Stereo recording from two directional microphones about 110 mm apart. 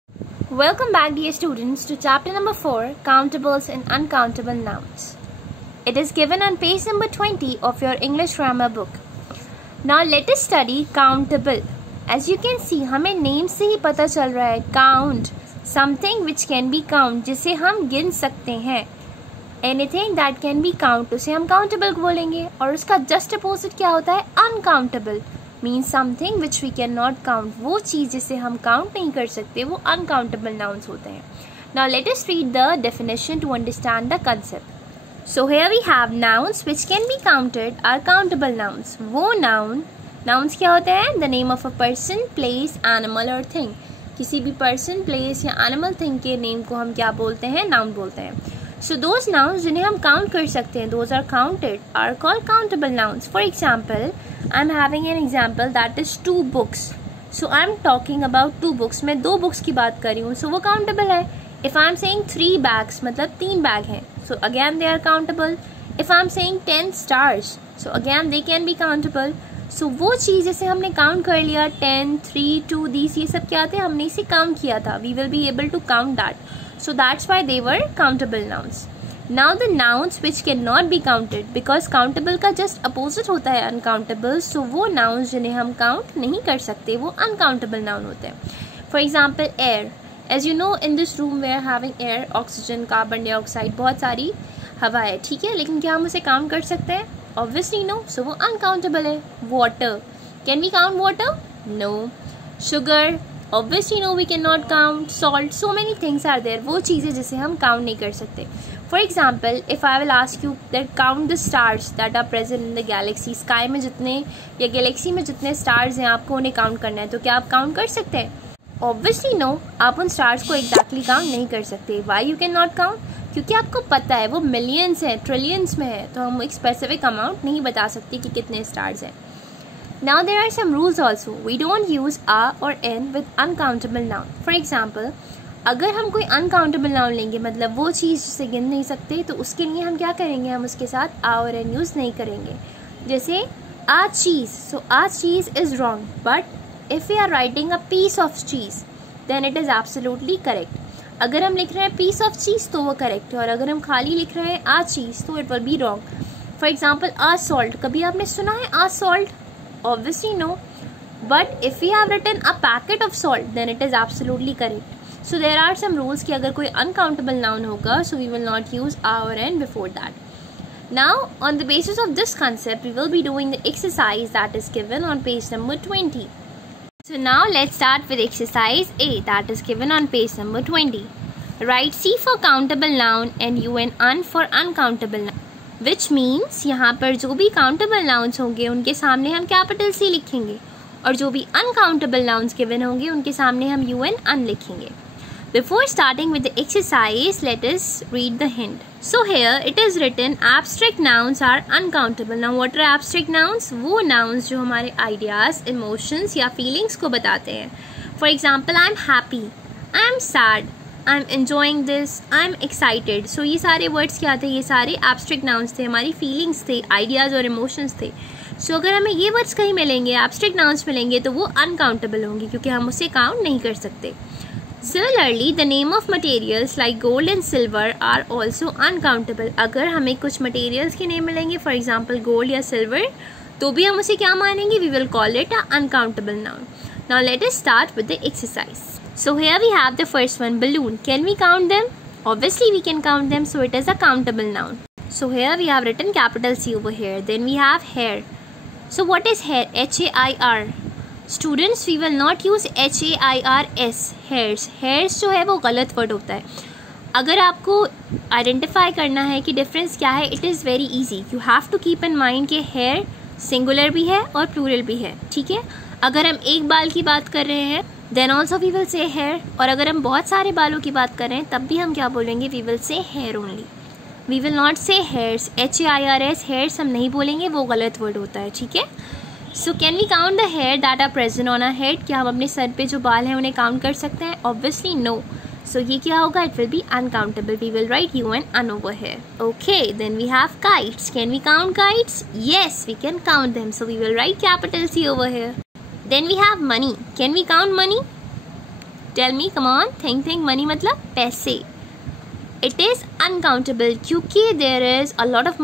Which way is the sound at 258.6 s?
5° right (ahead or behind).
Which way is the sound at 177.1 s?
5° left (ahead or behind).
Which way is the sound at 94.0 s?
30° right (ahead or behind).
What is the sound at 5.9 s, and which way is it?
A woman's voice, 25° right (ahead or behind).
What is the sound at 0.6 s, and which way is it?
A woman's voice, 15° right (ahead or behind).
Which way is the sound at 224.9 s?
5° right (ahead or behind).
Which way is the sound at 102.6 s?
35° right (ahead or behind).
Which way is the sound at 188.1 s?
5° left (ahead or behind).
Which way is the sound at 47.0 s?
25° right (ahead or behind).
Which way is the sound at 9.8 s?
25° right (ahead or behind).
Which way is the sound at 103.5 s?
45° right (ahead or behind).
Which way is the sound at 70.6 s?
25° right (ahead or behind).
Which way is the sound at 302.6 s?
5° right (ahead or behind).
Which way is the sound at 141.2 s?
25° right (ahead or behind).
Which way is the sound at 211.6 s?
Centre (ahead or behind).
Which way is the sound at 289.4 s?
Centre (ahead or behind).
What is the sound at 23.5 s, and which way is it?
A woman's voice, 20° right (ahead or behind).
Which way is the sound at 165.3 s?
25° right (ahead or behind).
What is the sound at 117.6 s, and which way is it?
A woman's voice, 25° right (ahead or behind).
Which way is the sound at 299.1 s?
5° right (ahead or behind).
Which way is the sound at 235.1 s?
5° right (ahead or behind).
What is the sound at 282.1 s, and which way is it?
A woman's voice, 10° right (ahead or behind).